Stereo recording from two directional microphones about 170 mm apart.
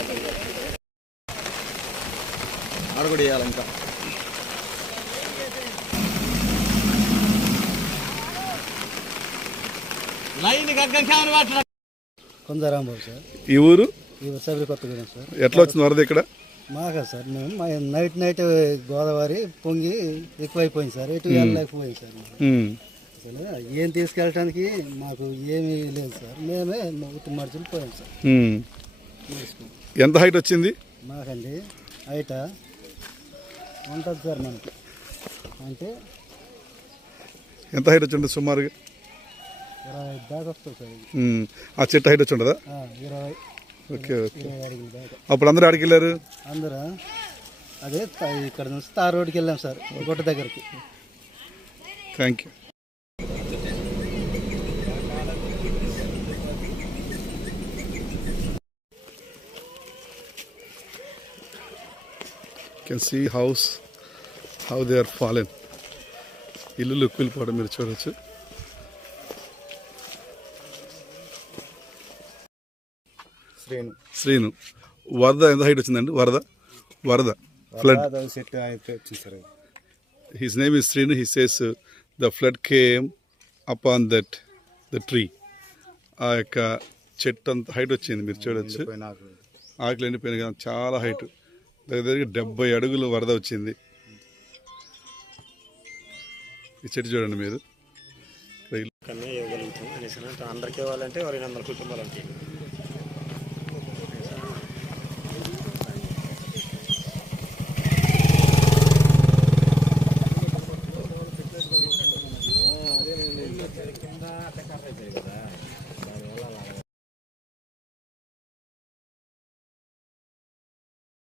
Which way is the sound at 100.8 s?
10° right (ahead or behind).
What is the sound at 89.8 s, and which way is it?
Speech, centre (ahead or behind).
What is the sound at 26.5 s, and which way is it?
Speech, 10° right (ahead or behind).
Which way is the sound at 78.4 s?
80° right.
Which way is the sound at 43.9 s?
15° right (ahead or behind).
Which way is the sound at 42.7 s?
Centre (ahead or behind).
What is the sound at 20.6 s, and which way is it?
Speech, 10° right (ahead or behind).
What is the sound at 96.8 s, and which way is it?
Speech, 5° right (ahead or behind).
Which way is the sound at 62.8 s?
10° right (ahead or behind).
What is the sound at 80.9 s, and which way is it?
Speech, centre (ahead or behind).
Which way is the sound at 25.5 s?
40° right (ahead or behind).